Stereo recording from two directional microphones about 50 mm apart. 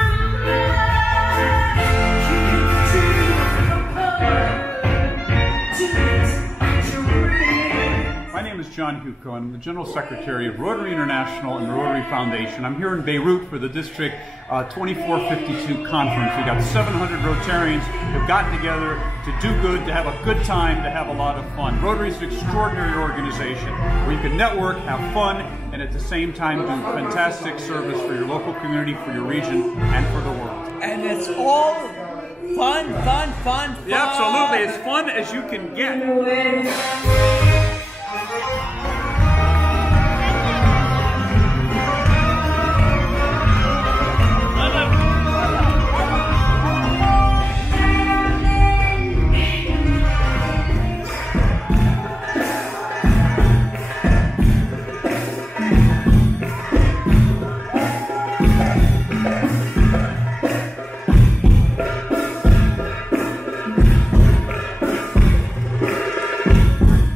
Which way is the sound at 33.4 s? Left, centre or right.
Centre.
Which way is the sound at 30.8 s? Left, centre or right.
Centre.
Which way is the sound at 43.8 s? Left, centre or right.
Centre.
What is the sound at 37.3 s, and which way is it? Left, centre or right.
Music, centre.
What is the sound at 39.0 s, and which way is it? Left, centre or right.
Music, left.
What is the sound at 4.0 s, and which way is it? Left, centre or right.
Music, left.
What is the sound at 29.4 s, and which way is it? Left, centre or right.
A man's voice, centre.